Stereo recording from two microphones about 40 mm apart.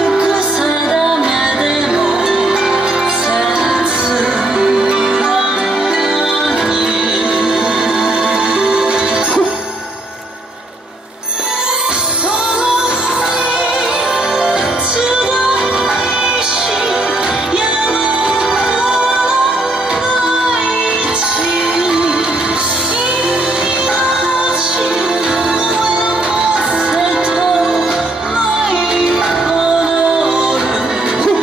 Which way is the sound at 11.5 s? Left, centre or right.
Right.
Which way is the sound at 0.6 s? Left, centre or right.
Centre.